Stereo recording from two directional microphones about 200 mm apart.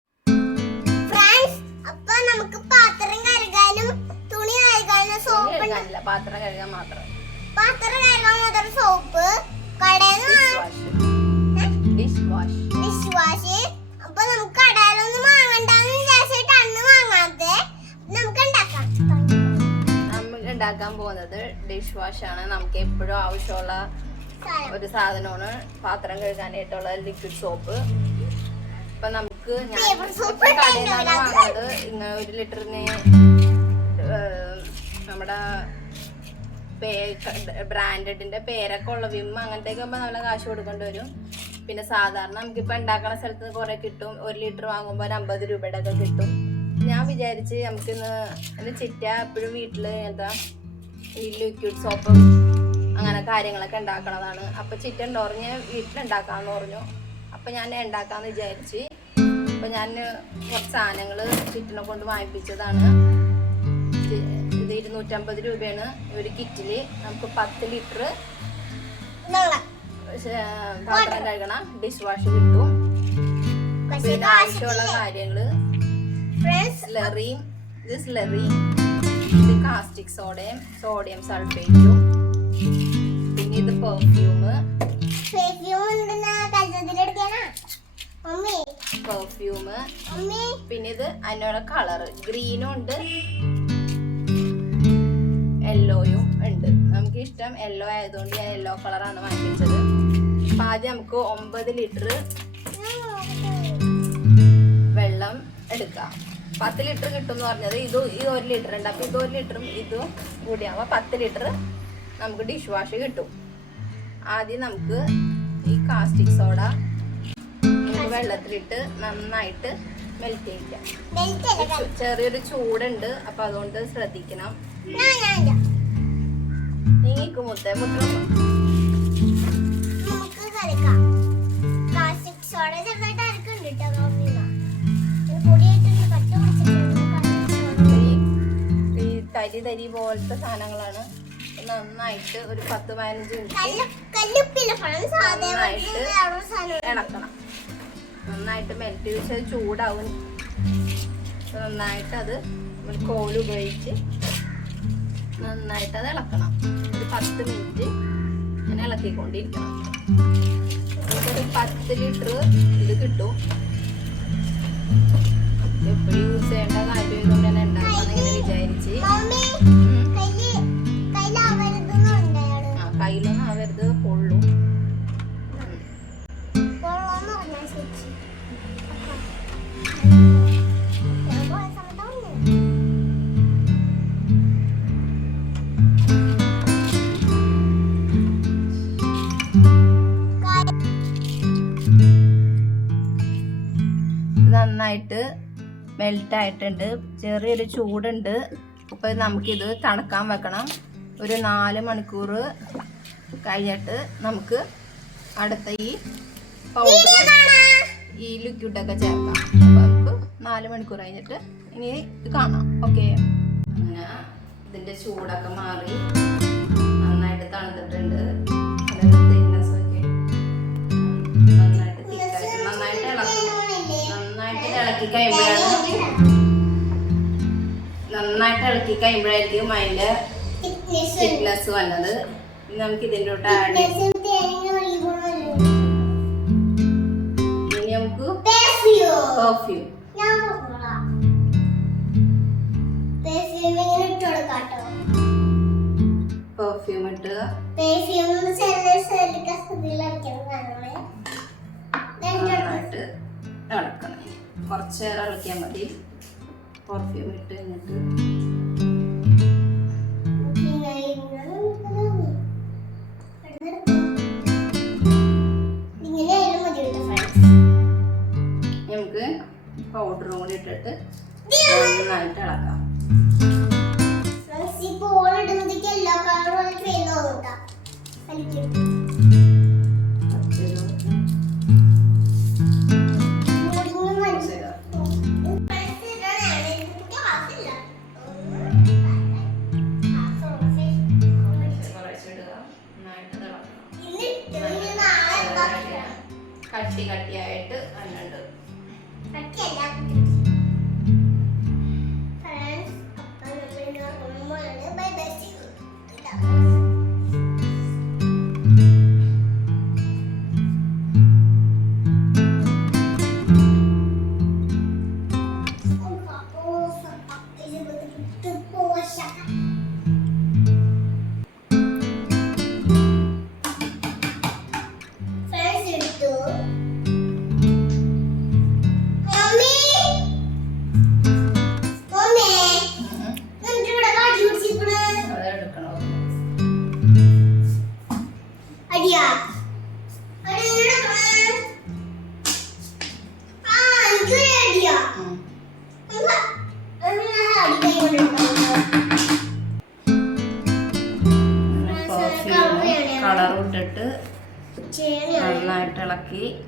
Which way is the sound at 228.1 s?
5° left (ahead or behind).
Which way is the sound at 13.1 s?
15° right (ahead or behind).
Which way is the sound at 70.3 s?
10° left (ahead or behind).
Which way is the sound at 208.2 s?
25° left (ahead or behind).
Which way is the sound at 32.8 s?
Centre (ahead or behind).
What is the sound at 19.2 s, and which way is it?
Music, centre (ahead or behind).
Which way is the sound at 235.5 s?
Centre (ahead or behind).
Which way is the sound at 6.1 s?
10° left (ahead or behind).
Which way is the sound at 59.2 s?
Centre (ahead or behind).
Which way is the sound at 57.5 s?
10° left (ahead or behind).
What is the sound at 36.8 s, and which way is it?
A woman's voice, 10° left (ahead or behind).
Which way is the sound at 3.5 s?
15° right (ahead or behind).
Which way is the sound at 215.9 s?
Centre (ahead or behind).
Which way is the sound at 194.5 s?
10° left (ahead or behind).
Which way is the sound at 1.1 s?
15° right (ahead or behind).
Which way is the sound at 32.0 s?
10° left (ahead or behind).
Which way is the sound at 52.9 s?
10° left (ahead or behind).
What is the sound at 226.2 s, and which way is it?
Music, centre (ahead or behind).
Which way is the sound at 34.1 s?
10° left (ahead or behind).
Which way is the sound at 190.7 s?
Centre (ahead or behind).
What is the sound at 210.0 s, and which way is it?
Speech, 20° left (ahead or behind).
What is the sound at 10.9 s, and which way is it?
Music, centre (ahead or behind).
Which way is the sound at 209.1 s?
Centre (ahead or behind).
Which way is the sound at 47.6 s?
10° left (ahead or behind).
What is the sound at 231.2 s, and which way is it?
A woman's voice, 5° left (ahead or behind).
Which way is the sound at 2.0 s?
15° right (ahead or behind).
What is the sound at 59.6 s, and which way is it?
A woman's voice, 10° left (ahead or behind).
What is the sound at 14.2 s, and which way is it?
Child singing, 15° right (ahead or behind).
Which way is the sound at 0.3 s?
Centre (ahead or behind).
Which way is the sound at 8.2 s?
15° right (ahead or behind).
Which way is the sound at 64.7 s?
10° left (ahead or behind).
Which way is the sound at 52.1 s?
Centre (ahead or behind).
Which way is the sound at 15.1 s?
15° right (ahead or behind).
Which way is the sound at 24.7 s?
10° left (ahead or behind).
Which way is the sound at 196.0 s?
10° left (ahead or behind).